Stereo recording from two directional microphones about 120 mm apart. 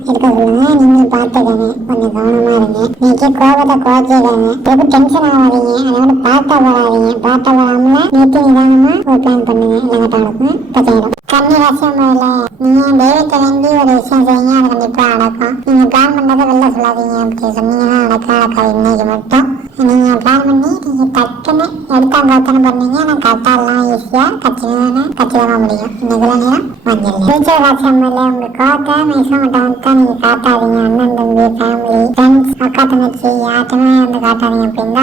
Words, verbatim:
இதுக்கப்புறமே நீங்க பாத்துக்கங்க, கொஞ்சம் கவனமா இருங்க. இன்னைக்கு கோபத்தை குறைச்சிக்கங்க, ரொம்ப டென்ஷன் ஆகாதீங்க, அதோட பாட்ட போடாதீங்க. பாட்ட போடாமல நேற்று நிதானமா ஒரு பிளான் பண்ணுங்க. இல்லங்கட்டாளுக்கும் பிரச்சனை கண்ணி ரசியம் போயில நீங்க தெய்வத்தை வேண்டி ஒரு விஷயம் செய்யுங்க, அது கண்டிப்பா நடக்கும். நீங்க பிளான் பண்றதை வெளில சொல்லாதீங்க, அப்படி சொன்னீங்கன்னா நடக்க நடக்காது. இன்னைக்கு மட்டும் நீங்க பிளான் பண்ணி நீங்க டக்குன்னு எடுத்தா பார்த்தனை பண்ணீங்க, நான் கரெக்டா எல்லாம் ஈஸியா கச்சிதமான கச்சிதமா முடியும். இன்னைக்குள்ள நேரம் மஞ்சள் ஃபியூச்சர் ரசியம் போயில உங்க கோத்தை மேக்ஸிமம் மட்டும் நீங்க காட்டாதீங்க. அண்ணன் தம்பி ஃபேமிலி ஃப்ரெண்ட்ஸ் அக்கா தங்கச்சி யார்ட்டுமே வந்து காட்டாதீங்க. அப்படின்னா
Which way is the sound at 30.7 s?
15° right (ahead or behind).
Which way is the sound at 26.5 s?
30° right (ahead or behind).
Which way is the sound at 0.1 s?
30° right (ahead or behind).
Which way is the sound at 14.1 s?
90° right.